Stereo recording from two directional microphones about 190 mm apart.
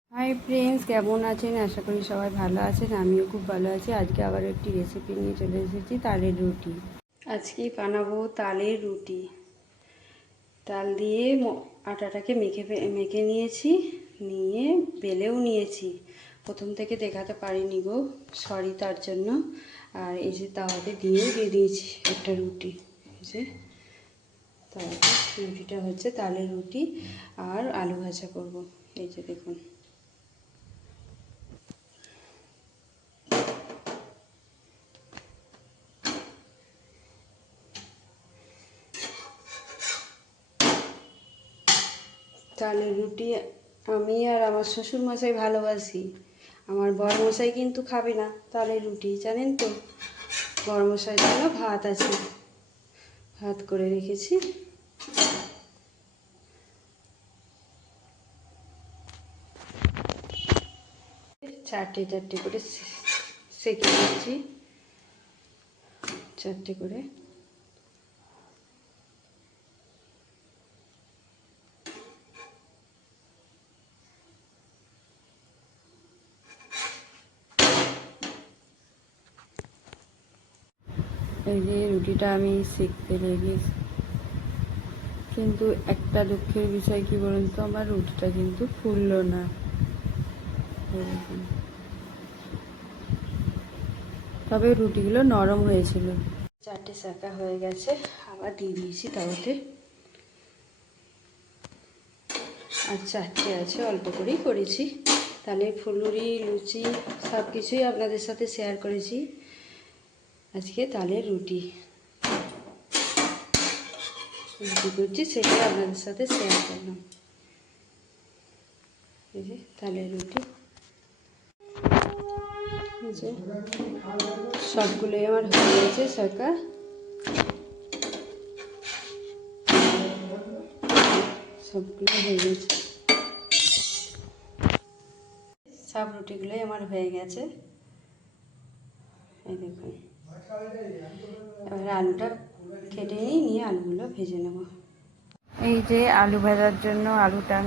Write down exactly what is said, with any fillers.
Hi friends, কেমন আছেন? আশা করি সবাই ভালো আছেন। আমিও খুব ভালো আছি। আজকে আবার একটি রেসিপি নিয়ে চলে এসেছি, তালের রুটি। আজকে বানাবো তালের রুটি। তাল দিয়ে আটাটাকে মেখে মেখে নিয়েছি, নিয়ে বেলেও নিয়েছি। প্রথম থেকে দেখাতে পারিনি গো, সরি তার জন্য। আর এই যে তাওয়াতে দিয়েও দিয়ে দিয়েছি একটা রুটি। এই যে তাওয়াতে রুটিটা হচ্ছে তালের রুটি, আর আলু ভাজা করব। এই যে দেখুন, তালের রুটি আমি আর আমার শ্বশুরমশাই ভালোবাসি। আমার বড়মশাই কিন্তু খাবে না তালের রুটি, জানেন তো। বড়মশাইয়ের জন্য ভাত আছে, ভাত করে রেখেছি। চারটে চারটে করে সেঁকে দিচ্ছি, চারটে করে। এই যে রুটিটা আমি সেঁকতে লেগেছি, কিন্তু একটা দুঃখের বিষয় কি বলুন তো, আমার রুটিটা কিন্তু ফুললো না। তবে রুটিগুলো নরম হয়েছিল। চারটে সেঁকা হয়ে গেছে, আবার দিয়ে দিয়েছি তাওয়াতে। আর চারটে আছে, অল্প করেই করেছি। তাহলে ফুলুরি, লুচি সব কিছুই আপনাদের সাথে শেয়ার করেছি। আজকে তালের রুটি রুটি করছি, সেটাই আপনাদের সাথে শেয়ার করলাম। এই যে তালের রুটি, যে সবগুলোই আমার হয়ে গেছে সেঁকা। সবগুলো হয়ে গেছে, সব রুটিগুলোই আমার হয়ে গেছে। এই দেখুন, এবার আলুটা কেটে নিয়ে আলুগুলো ভেজে নেব। এই যে আলু ভাজার জন্য আলুটা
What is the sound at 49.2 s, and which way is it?
Speech, centre (ahead or behind).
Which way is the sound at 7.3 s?
Centre (ahead or behind).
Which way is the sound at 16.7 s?
Centre (ahead or behind).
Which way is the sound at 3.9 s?
5° right (ahead or behind).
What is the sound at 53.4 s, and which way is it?
Speech, centre (ahead or behind).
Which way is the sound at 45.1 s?
5° left (ahead or behind).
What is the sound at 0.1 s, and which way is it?
Speech, 5° right (ahead or behind).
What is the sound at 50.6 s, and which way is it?
Speech, centre (ahead or behind).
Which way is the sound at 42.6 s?
20° left (ahead or behind).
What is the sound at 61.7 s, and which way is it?
A woman's voice, 10° right (ahead or behind).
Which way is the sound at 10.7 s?
Centre (ahead or behind).